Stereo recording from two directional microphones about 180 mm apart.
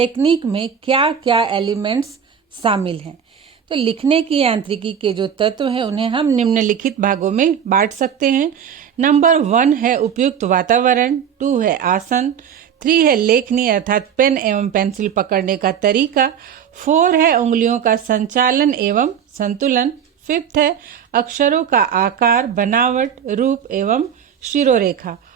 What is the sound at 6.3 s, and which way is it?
Speech, 40° right (ahead or behind).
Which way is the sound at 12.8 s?
50° right (ahead or behind).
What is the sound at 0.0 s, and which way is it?
A woman's voice, 30° right (ahead or behind).